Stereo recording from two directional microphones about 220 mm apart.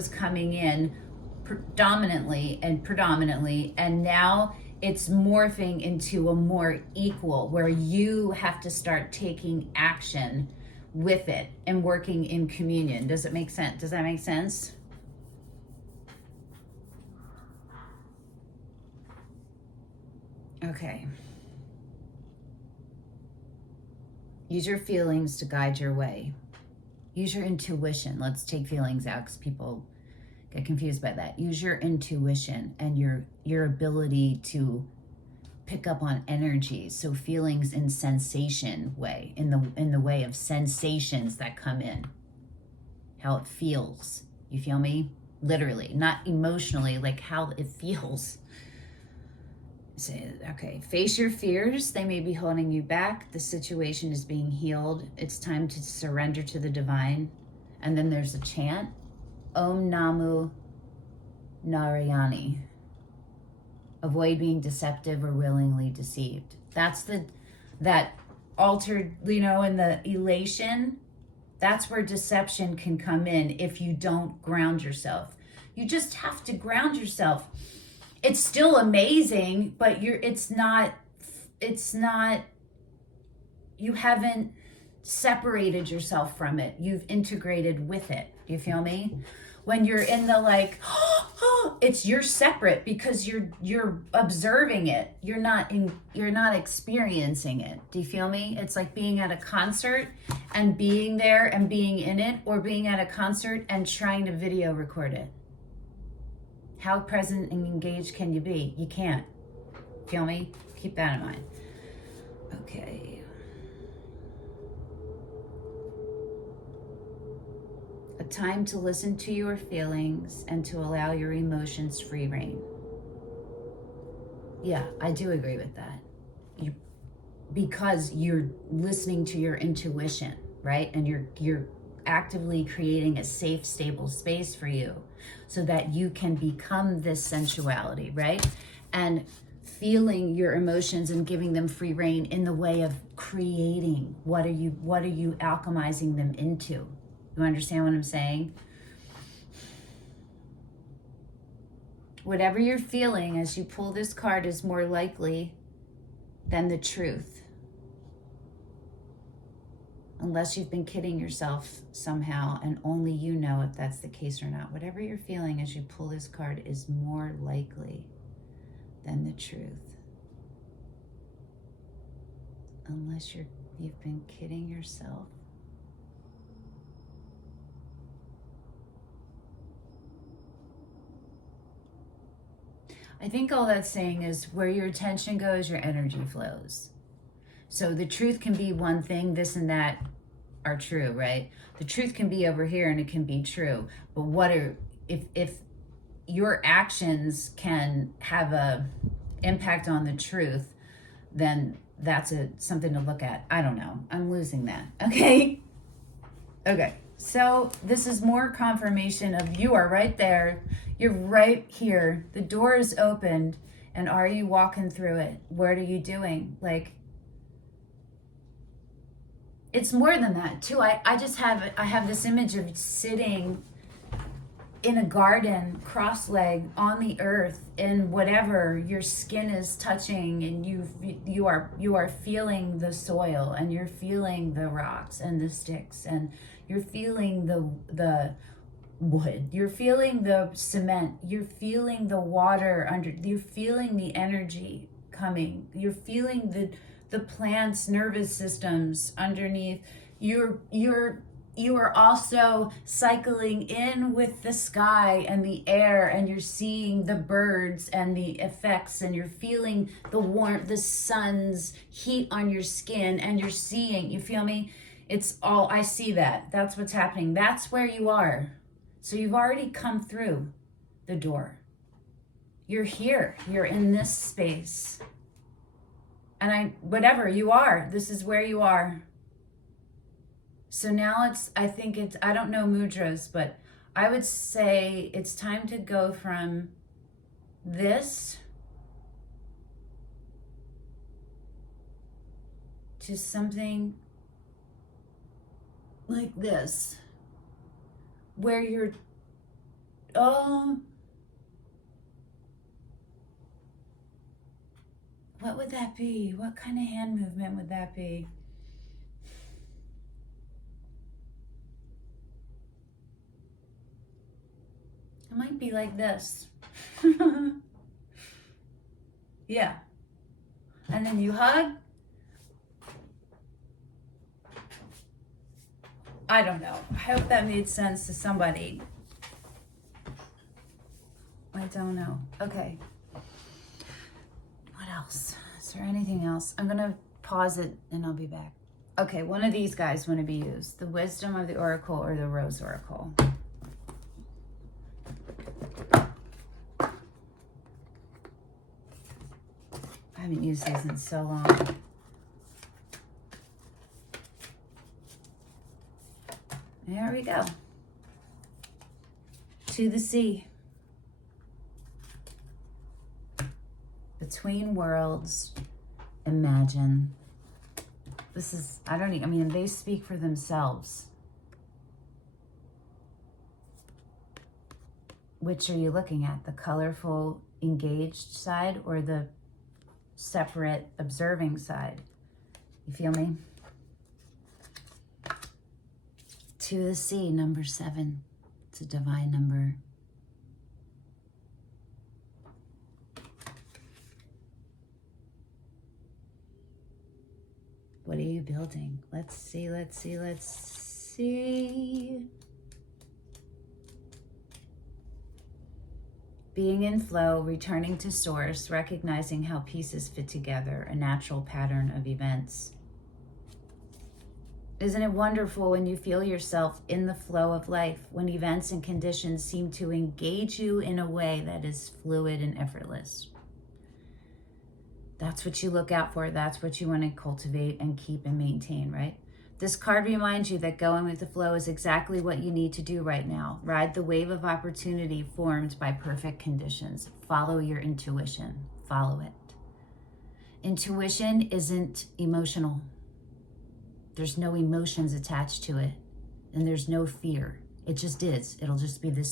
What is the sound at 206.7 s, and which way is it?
A woman's voice, 5° left (ahead or behind).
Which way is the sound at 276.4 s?
5° left (ahead or behind).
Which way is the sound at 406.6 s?
5° left (ahead or behind).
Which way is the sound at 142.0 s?
Centre (ahead or behind).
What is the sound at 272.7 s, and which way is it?
A woman's voice, 5° left (ahead or behind).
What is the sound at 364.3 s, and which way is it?
Speech, 15° left (ahead or behind).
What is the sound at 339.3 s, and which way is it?
A woman's voice, 5° left (ahead or behind).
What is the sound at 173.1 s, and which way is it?
A woman's voice, 5° left (ahead or behind).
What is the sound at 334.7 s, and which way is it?
Whispering, 5° left (ahead or behind).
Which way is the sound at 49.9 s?
5° left (ahead or behind).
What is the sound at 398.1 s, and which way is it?
Speech, 5° left (ahead or behind).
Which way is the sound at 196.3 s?
5° left (ahead or behind).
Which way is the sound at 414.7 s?
5° left (ahead or behind).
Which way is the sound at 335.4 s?
10° left (ahead or behind).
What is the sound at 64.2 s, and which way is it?
Speech, 5° left (ahead or behind).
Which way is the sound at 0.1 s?
5° left (ahead or behind).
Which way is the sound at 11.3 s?
5° left (ahead or behind).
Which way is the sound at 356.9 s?
5° left (ahead or behind).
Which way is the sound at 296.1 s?
5° left (ahead or behind).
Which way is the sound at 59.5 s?
5° left (ahead or behind).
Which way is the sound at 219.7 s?
10° left (ahead or behind).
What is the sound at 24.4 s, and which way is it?
Speech, 5° left (ahead or behind).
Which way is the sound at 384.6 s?
15° left (ahead or behind).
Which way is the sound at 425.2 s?
5° left (ahead or behind).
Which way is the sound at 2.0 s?
10° left (ahead or behind).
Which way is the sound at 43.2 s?
5° left (ahead or behind).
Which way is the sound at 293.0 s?
5° left (ahead or behind).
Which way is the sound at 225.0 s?
10° left (ahead or behind).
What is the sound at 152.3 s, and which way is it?
Speech, 5° left (ahead or behind).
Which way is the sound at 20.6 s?
5° left (ahead or behind).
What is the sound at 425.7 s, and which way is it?
Speech, 5° left (ahead or behind).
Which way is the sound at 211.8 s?
10° left (ahead or behind).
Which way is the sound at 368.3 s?
10° left (ahead or behind).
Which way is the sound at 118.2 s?
5° left (ahead or behind).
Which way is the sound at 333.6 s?
5° right (ahead or behind).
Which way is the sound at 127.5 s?
5° left (ahead or behind).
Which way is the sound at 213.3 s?
10° left (ahead or behind).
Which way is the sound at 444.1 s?
5° left (ahead or behind).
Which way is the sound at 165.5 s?
Centre (ahead or behind).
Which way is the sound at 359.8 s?
5° left (ahead or behind).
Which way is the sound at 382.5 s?
15° left (ahead or behind).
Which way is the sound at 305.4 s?
5° left (ahead or behind).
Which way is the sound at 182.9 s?
5° left (ahead or behind).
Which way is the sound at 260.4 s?
5° left (ahead or behind).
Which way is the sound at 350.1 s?
Centre (ahead or behind).